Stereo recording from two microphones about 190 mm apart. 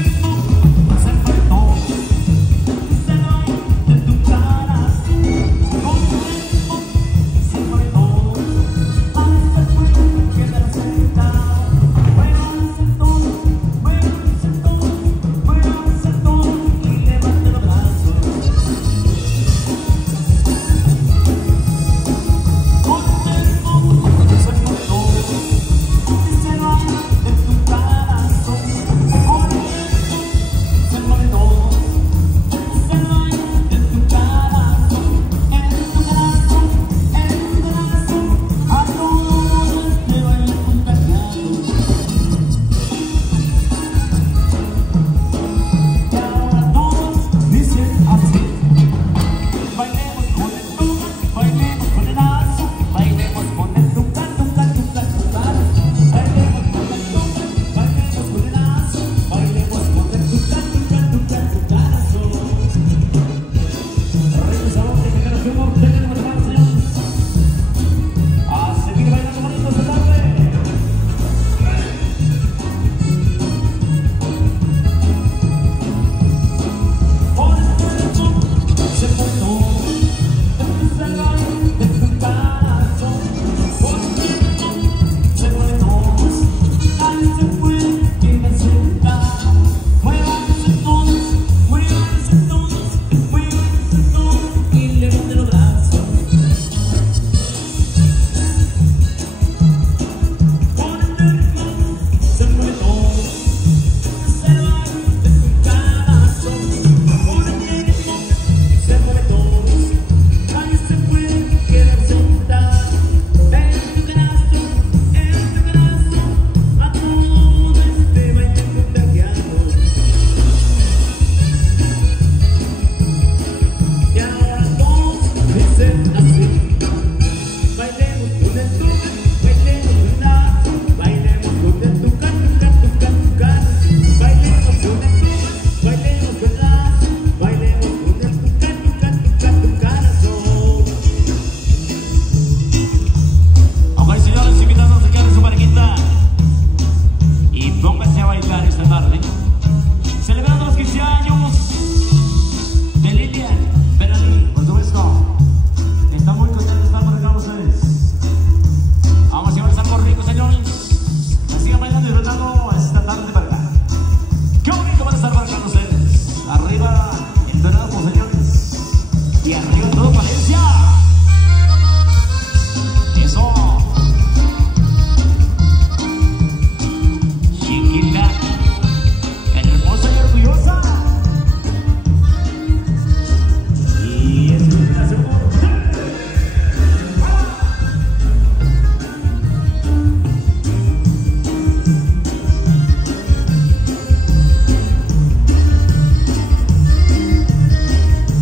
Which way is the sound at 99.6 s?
35° right (ahead or behind).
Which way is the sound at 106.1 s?
30° right (ahead or behind).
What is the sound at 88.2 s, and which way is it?
Music, 25° right (ahead or behind).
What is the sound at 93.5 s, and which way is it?
Music, 35° right (ahead or behind).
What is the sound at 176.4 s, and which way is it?
Music, 25° right (ahead or behind).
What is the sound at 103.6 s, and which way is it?
Music, 35° right (ahead or behind).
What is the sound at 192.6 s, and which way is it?
Music, 40° left (ahead or behind).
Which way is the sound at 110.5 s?
50° right (ahead or behind).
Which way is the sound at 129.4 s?
50° right (ahead or behind).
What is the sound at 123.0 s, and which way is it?
Music, 50° right (ahead or behind).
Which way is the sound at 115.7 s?
50° right (ahead or behind).